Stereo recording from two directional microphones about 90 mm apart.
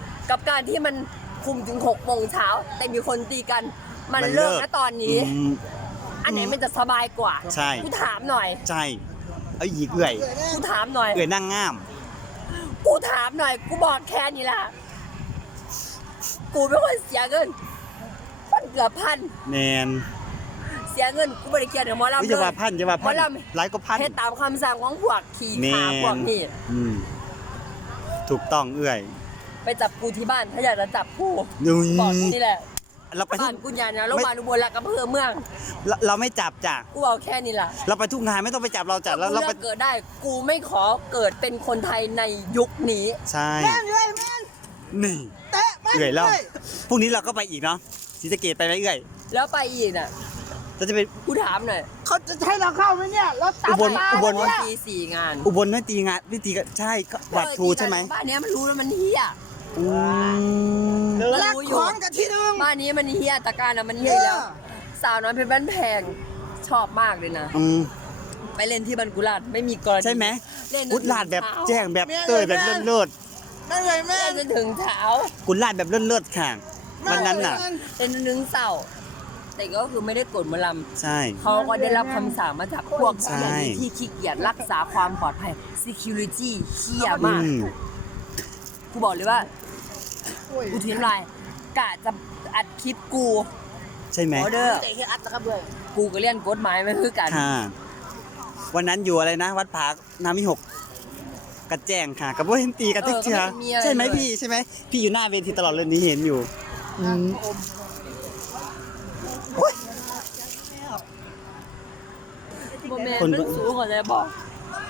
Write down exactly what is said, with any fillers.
กับการที่มันคุมถึงหกโมงเช้าแต่มีคนตีกันมันเลิกนะตอนนี้อันไหนมันจะสบายกว่าใช่กูถามหน่อยใช่เอ้ยเอื่อยกูถามหน่อยเอื่อยนั่งง่ามกูถามหน่อยกูบอกแค่นี้ละกูเป็นคนเสียเงินพันเกือบพันแมนเสียเงินกูบริเกียรติหมอลำเลยจะว่าพันจะว่าพันหลายก็พันให้ตามคำสั่งของพวกขี่ขาพวกนี้ถูกต้องเอื่อยไปจับกูที่บ้านถ้าอยากจะจับกูบอกนี่แหละเราไปบ้านกูยานนะโรงพยาบาลอุบลรัตน์อำเภอเมืองเราไม่จับจ้ะกูเอาแค่นี้แหละเราไปทุกงานไม่ต้องไปจับเราจับแล้วเราไปเกิดได้กูไม่ขอเกิดเป็นคนไทยในยุคนี้ใช่แม่นเลยแม่นนี่เตะเอื่อยแล้วพรุ่งนี้เราก็ไปอีกเนาะศรีสะเกษไปไหมเอื่อยแล้วไปอีกน่ะเราจะไปกูถามหน่อยเขาจะให้เราเข้าไหมเนี่ยเราตัดอุบลอุบลวันตีสี่งานอุบลไม่ตีงานไม่ตีกันใช่บัตรทูใช่ไหมบ้านนี้มันรู้แล้วมันเฮี้ยรักของกันที่นึงบ้านนี้มันเฮี้ยตะการน่ะมันเฮี้ยแล้วสาวน้อยเพชรบ้านแพงชอบมากเลยนะไปเล่นที่บันกุลาดไม่มีกรณีใช่ไหมกุลาดแบบแจ้งแบบเตยแบบเลิศๆไม่เลยแม่จนถึงเช้ากุลาดแบบเลิศๆค่ะวันนั้นน่ะเป็นนึงเศร้าแต่ก็คือไม่ได้กดมะลำใช่เขาก็ได้รับคำสั่งมาจากพวกที่ขี้เกียจรักษาความปลอดภัย security เหี้ยมากกูบอกเลยว่ากูทิ้งลายกะจะอัดคลิปกูใช่ไหมออเดอร์กูก็เล่นกฎหมายไม่คือกันวันนั้นอยู่อะไรนะวัดผานามิหกกระแจงค่ะกับว่าเห็นตีกันทุกเช้าใช่ไหมพี่ใช่ไหมพี่อยู่หน้าเวทีตลอดเลยนี้เห็นอยู่โมเมนต์มันสูงกว่าจะบอก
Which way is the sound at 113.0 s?
45° left (ahead or behind).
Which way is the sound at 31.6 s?
15° left (ahead or behind).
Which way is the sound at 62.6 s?
55° left (ahead or behind).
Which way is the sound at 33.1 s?
20° left (ahead or behind).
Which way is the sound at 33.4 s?
40° left (ahead or behind).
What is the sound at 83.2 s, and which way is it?
Speech, 25° left (ahead or behind).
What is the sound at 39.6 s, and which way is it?
Speech, 40° left (ahead or behind).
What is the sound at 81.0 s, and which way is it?
Speech, 25° left (ahead or behind).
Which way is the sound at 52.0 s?
30° right (ahead or behind).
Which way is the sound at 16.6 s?
35° left (ahead or behind).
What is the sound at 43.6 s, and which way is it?
Speech, 30° right (ahead or behind).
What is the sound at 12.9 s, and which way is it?
Speech, 30° left (ahead or behind).